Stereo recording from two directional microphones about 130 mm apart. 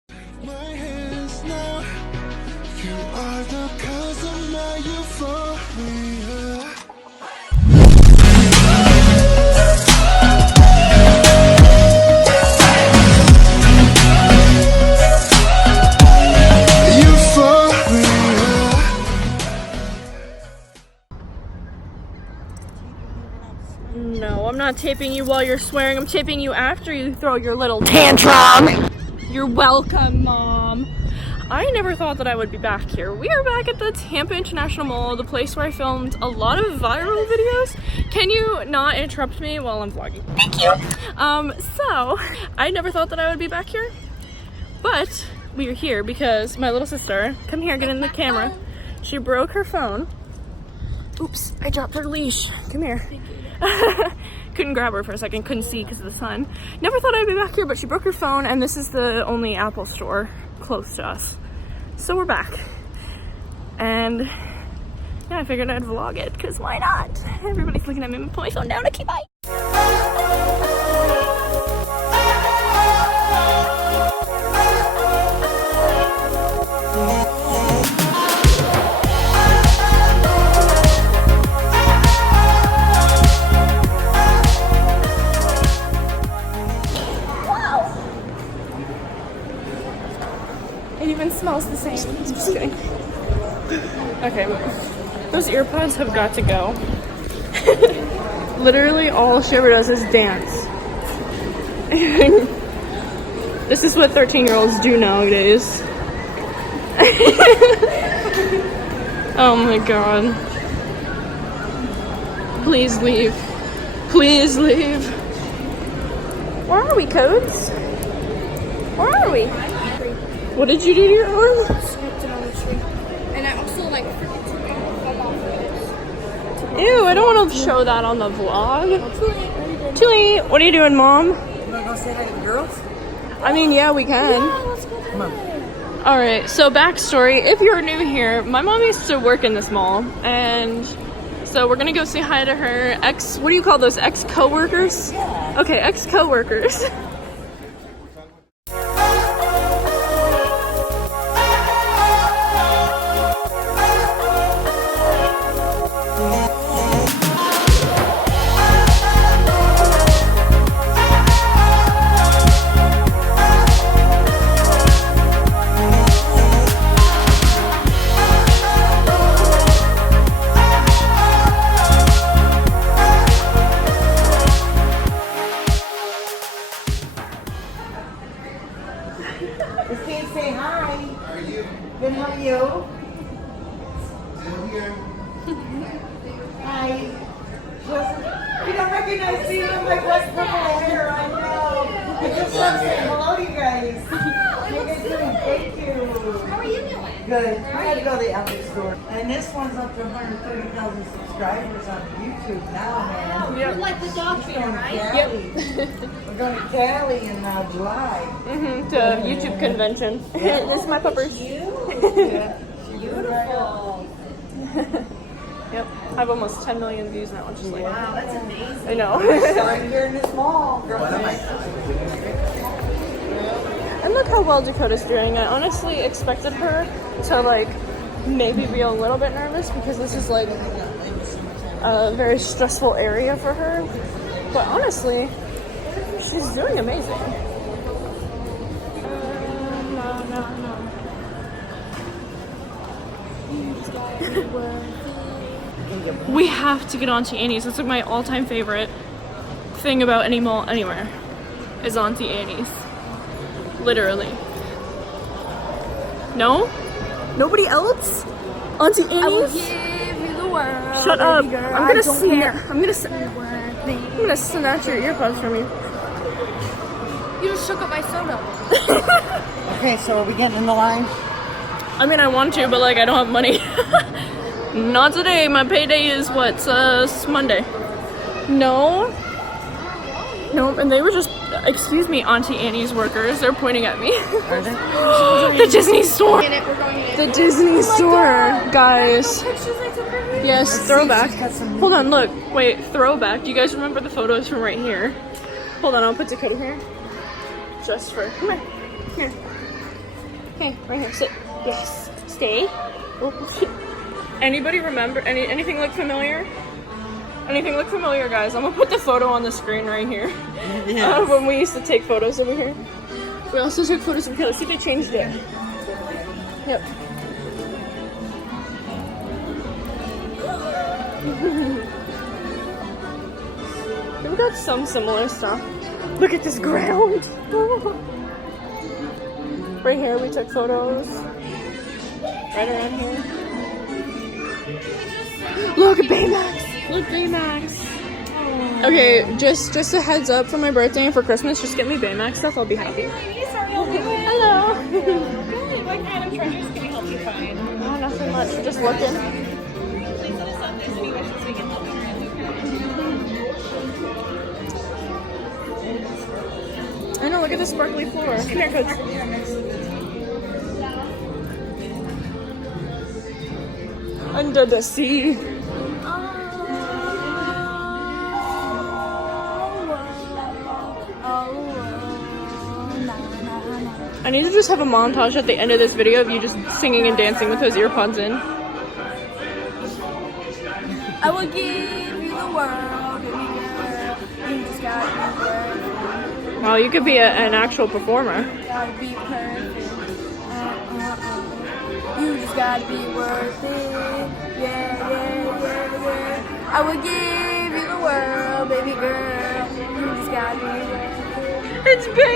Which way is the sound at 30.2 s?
90° left.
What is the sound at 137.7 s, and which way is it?
A woman's voice, 5° left (ahead or behind).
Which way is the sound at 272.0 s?
25° left (ahead or behind).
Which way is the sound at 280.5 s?
25° right (ahead or behind).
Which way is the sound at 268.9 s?
15° right (ahead or behind).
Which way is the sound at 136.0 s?
10° left (ahead or behind).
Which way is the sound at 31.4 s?
10° right (ahead or behind).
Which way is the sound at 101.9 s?
15° left (ahead or behind).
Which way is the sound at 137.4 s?
25° left (ahead or behind).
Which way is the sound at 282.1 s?
5° right (ahead or behind).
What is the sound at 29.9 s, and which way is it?
Speech, 70° left (ahead or behind).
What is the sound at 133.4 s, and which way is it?
A woman's voice, 10° left (ahead or behind).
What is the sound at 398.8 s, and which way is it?
A woman's voice, 15° left (ahead or behind).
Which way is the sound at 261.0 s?
15° right (ahead or behind).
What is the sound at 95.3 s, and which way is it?
Speech, 20° right (ahead or behind).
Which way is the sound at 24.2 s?
Centre (ahead or behind).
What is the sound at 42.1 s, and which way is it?
Speech, 20° right (ahead or behind).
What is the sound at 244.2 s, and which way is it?
A woman's voice, 20° left (ahead or behind).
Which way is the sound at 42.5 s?
Centre (ahead or behind).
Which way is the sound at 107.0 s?
15° left (ahead or behind).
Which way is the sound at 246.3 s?
Centre (ahead or behind).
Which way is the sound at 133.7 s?
20° left (ahead or behind).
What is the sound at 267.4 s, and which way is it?
Speech, centre (ahead or behind).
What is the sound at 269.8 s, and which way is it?
Speech, 75° right (ahead or behind).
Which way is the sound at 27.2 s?
15° right (ahead or behind).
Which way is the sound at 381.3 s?
5° left (ahead or behind).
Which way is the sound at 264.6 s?
20° right (ahead or behind).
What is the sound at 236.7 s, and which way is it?
Speech, 15° left (ahead or behind).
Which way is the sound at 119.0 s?
15° left (ahead or behind).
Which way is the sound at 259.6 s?
5° left (ahead or behind).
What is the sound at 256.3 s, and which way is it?
Speech, centre (ahead or behind).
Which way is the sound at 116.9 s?
20° left (ahead or behind).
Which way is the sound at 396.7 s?
15° left (ahead or behind).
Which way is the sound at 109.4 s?
Centre (ahead or behind).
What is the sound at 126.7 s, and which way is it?
A woman's voice, 10° left (ahead or behind).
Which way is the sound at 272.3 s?
Centre (ahead or behind).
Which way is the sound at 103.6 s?
15° left (ahead or behind).